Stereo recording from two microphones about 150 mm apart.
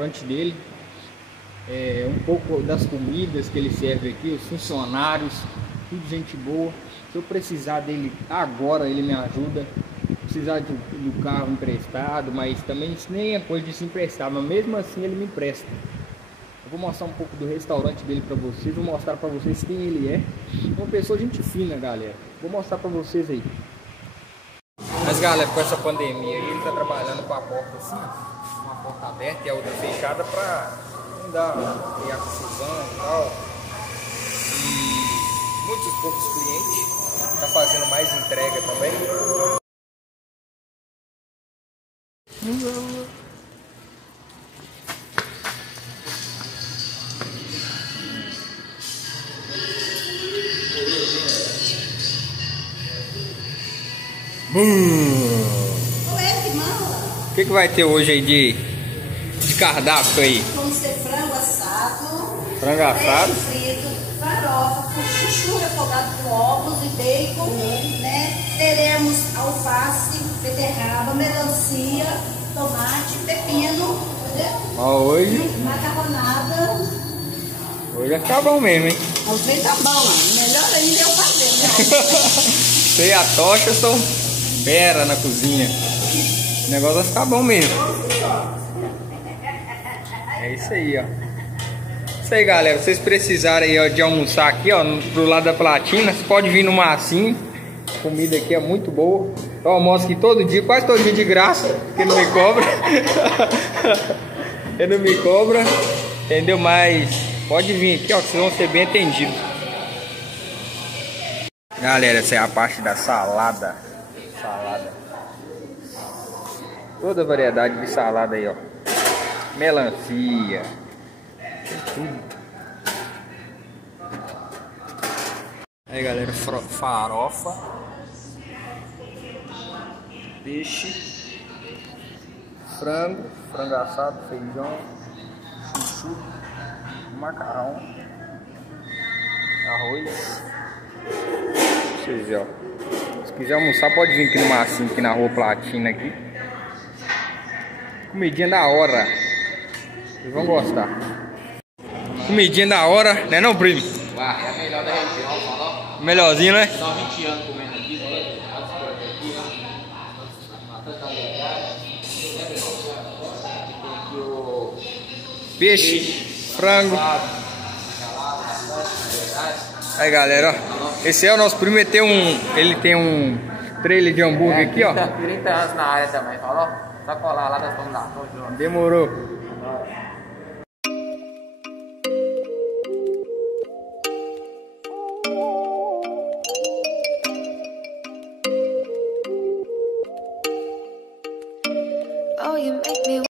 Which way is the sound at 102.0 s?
Centre (ahead or behind).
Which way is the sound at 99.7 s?
15° right (ahead or behind).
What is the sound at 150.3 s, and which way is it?
A man's voice, 15° right (ahead or behind).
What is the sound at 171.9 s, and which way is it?
A man's voice, 10° right (ahead or behind).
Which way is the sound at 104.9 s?
15° left (ahead or behind).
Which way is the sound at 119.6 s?
10° right (ahead or behind).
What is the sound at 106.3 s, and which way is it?
A man's voice, 5° right (ahead or behind).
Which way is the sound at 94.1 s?
10° right (ahead or behind).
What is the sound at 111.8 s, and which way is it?
Speech, 5° right (ahead or behind).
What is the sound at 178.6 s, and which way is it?
Speech, 5° right (ahead or behind).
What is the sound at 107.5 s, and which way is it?
Speech, 15° right (ahead or behind).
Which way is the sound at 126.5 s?
Centre (ahead or behind).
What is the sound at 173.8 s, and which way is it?
A man's voice, 10° right (ahead or behind).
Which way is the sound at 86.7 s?
15° right (ahead or behind).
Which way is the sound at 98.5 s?
5° left (ahead or behind).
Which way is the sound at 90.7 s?
10° right (ahead or behind).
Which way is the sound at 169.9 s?
15° right (ahead or behind).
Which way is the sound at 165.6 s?
25° right (ahead or behind).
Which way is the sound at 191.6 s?
Centre (ahead or behind).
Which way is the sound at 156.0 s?
10° right (ahead or behind).